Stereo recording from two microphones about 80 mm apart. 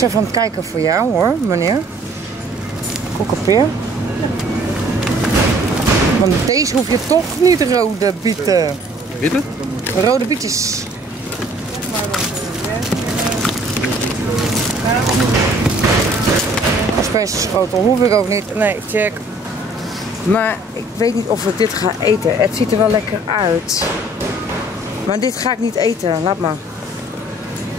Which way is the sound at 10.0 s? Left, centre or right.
Right.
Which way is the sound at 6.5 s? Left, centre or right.
Right.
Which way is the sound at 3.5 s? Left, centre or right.
Right.